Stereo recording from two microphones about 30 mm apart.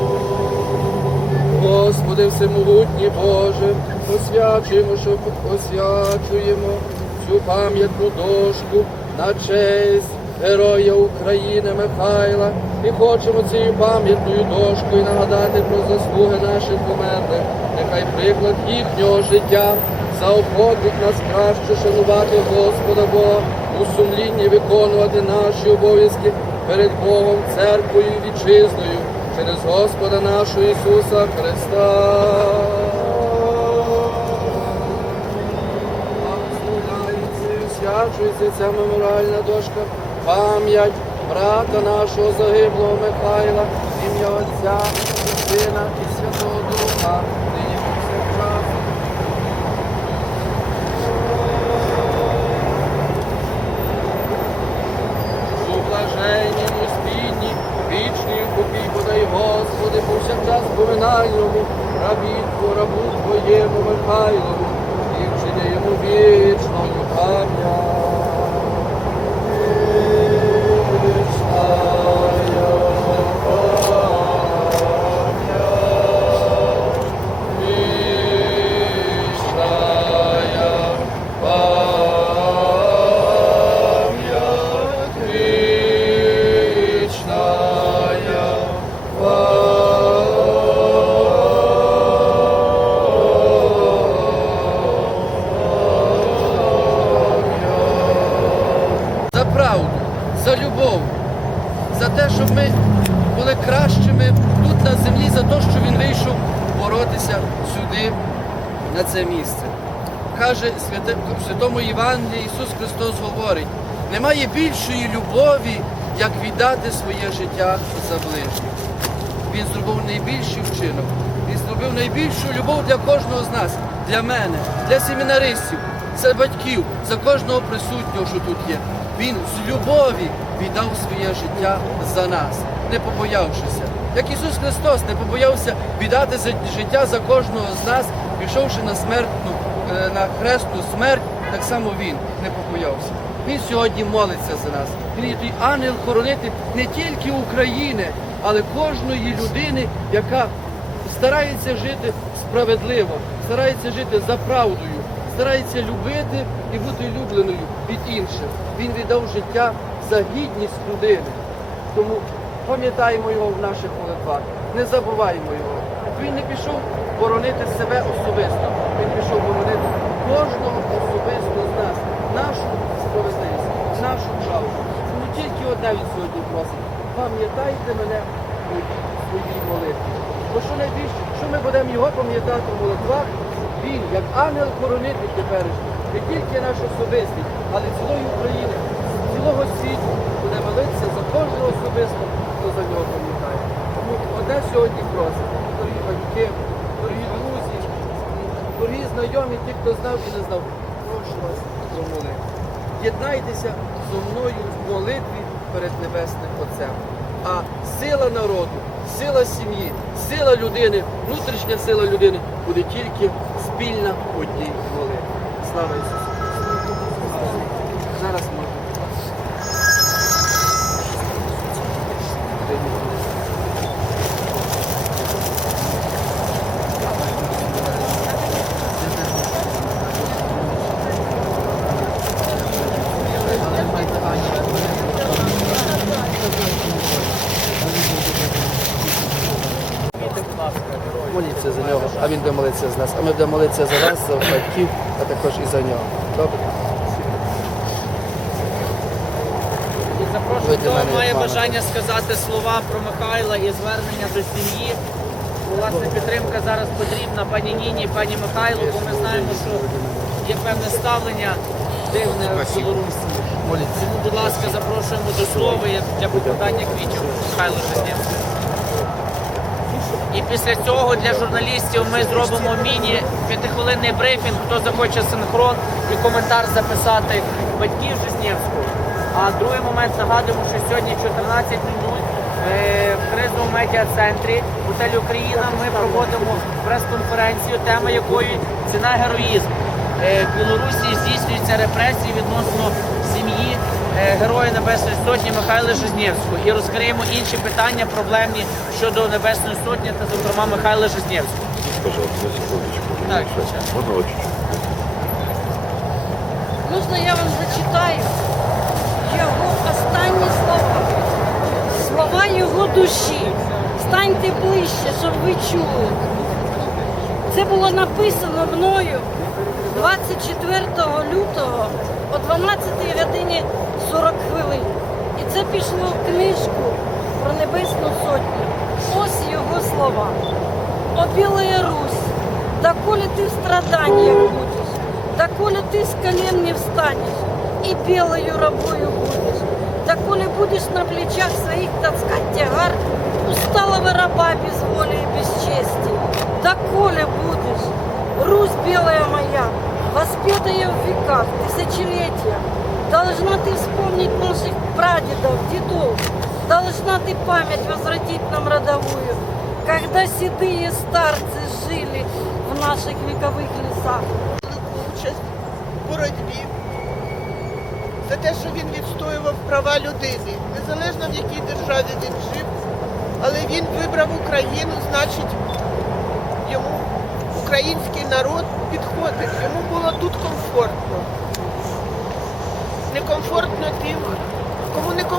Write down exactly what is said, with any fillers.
Господи всемогутній Боже, освячуємо, що освячуємо цю пам'ятну дошку на честь Героя України Михайла. І хочемо цією пам'ятною дошкою нагадати про заслуги наших померлих. Нехай приклад їхнього життя заохотить нас краще шанувати Господа Бога, у сумлінні виконувати наші обов'язки перед Богом, церквою і вітчизною через Господа нашого Ісуса Христа. Благословляється і освячується ця меморіальна дошка, пам'ять брата нашого загиблого Михайла, ім'я Отця, і Сина, і Святого Духа, нині повсякчас. У блаженнім, успінні, вічний упокій подай, Господи, повсякчас поминальному, рабі, рабу Твоєму Михайлову, і вчини йому вічною пам'ять. За любов, за те, щоб ми були кращими тут на землі, за те, що він вийшов боротися сюди, на це місце. Каже в Святому Євангелії, Ісус Христос говорить, немає більшої любові, як віддати своє життя за ближніх. Він зробив найбільший вчинок, він зробив найбільшу любов для кожного з нас, для мене, для семінаристів, за батьків, за кожного присутнього, що тут є. Він з любові віддав своє життя за нас, не побоявшися. Як Ісус Христос не побоявся віддати життя за кожного з нас, пішовши на смертну, на хресну смерть, так само Він не побоявся. Він сьогодні молиться за нас. Він є той ангел-хоронитель не тільки України, але кожної людини, яка старається жити справедливо, старається жити за правдою, старається любити і бути улюбленою від інших. Він віддав життя за гідність людини. Тому пам'ятаємо його в наших молитвах, не забуваємо його. Він не пішов боронити себе особисто, він пішов боронити кожного особисто з нас, нашу справедливість, нашу правду. Тому тільки одне він сьогодні просить: пам'ятайте мене у своїй молитві. Бо що найбільше, що ми будемо його пам'ятати в молитвах, він, як ангел-хоронитель теперішній, не тільки наш особистий, але цілої України, цілого світу, буде молитися за кожного особисто, хто за нього пам'ятає. Тому одне сьогодні просить, дорогі батьки, дорогі друзі, дорогі знайомі, ті, хто знав і не знав, прошу вас про молитву. Єднайтеся зо мною в молитві перед Небесним Отцем. А сила народу, сила сім'ї, сила людини, внутрішня сила людини буде тільки спільна в одній молитві. Слава Ісусу Христу! Зараз можна. Моліться за нього, а він буде молитися з нас. А ми будемо молитися за вас, за батьків, а також і за нього. Добре? І запрошую, хто має бажання сказати слова про Михайла і звернення до сім'ї. Власне, підтримка зараз потрібна пані Ніні, пані Михайлу, бо ми знаємо, що є певне ставлення дивне в Білорусі. Тому, будь ласка, запрошуємо до слова для покладання квітів Михайлу Жизнєвському. І після цього для журналістів ми зробимо міні-п'ятихвилинний брифінг, хто захоче синхрон і коментар записати батьків Жизнєвського. А другий момент нагадуємо, що сьогодні чотирнадцять нуль нуль в кризовому медіа-центрі «Готель Україна» ми проводимо прес-конференцію, тема якої «Ціна героїзму». В Білорусі здійснюються репресії відносно сім'ї Героя Небесної Сотні Михайла Жизнєвського. І розкриємо інші питання проблемні щодо Небесної Сотні та, зокрема, Михайла Жизнєвського. Пожалуйста, секундочку. Так, звичайно. Можна чуть-чуть? Можна я вам зачитаю його останні слова. Слова його душі. Станьте ближче, щоб ви чули. Це було написано мною двадцять четвертого лютого о дванадцятій годині сорок хвилин. І це пішло в книжку про Небесну Сотню. Ось його слова. «О, Білая Русь, доколе ты в страданиях будешь, доколе ты с колен не встанешь и белою рабою будешь, доколе будешь на плечах своих таскать тягар усталого раба без воли и без чести, доколе будешь, Русь белая моя, воспетая в веках, тысячелетия, должна ты вспомнить наших прадедов, дедов, должна ты память возвратить нам родовую, когда седые старцы жили в наших вековых лесах». Участь в боротьбі за те, що він відстоював права людини, незалежно в якій державі він жив, але він вибрав Україну, значить, йому український народ підходить, йому було тут комфортно. Некомфортно тим, кому не комфортно.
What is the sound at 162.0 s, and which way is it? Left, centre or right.
Speech, right.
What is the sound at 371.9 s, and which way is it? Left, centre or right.
Speech, centre.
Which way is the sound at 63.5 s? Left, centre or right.
Left.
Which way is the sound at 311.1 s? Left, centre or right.
Left.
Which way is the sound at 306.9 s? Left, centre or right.
Centre.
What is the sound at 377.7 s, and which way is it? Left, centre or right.
Speech, centre.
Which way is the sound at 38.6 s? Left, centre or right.
Centre.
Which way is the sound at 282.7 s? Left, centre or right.
Left.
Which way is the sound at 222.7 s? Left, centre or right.
Left.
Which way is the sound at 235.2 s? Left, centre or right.
Right.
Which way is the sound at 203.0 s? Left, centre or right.
Left.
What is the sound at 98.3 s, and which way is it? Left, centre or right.
Train, left.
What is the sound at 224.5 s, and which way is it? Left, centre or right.
Vehicle, right.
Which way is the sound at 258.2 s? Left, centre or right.
Centre.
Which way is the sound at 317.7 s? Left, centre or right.
Centre.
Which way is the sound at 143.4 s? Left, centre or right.
Right.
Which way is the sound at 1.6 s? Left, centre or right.
Left.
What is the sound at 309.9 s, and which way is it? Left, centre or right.
Vehicle, centre.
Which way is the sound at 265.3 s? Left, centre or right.
Centre.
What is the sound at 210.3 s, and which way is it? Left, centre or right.
Speech, left.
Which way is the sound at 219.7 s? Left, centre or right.
Centre.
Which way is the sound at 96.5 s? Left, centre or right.
Centre.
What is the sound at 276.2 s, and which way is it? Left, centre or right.
Speech, left.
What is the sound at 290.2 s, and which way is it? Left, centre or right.
Speech, left.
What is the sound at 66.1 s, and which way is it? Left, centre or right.
Vehicle, left.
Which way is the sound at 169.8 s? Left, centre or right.
Centre.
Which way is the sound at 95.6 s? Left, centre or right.
Centre.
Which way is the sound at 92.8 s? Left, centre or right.
Centre.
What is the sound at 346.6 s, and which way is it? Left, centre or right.
Speech, centre.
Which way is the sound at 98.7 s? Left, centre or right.
Left.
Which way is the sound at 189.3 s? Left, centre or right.
Centre.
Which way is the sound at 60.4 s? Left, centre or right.
Left.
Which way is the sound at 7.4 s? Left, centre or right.
Left.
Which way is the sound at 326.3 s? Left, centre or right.
Centre.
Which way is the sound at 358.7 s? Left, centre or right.
Centre.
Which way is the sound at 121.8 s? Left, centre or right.
Centre.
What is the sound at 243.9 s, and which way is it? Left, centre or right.
Speech, right.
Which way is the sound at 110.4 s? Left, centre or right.
Centre.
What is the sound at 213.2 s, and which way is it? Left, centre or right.
Speech, left.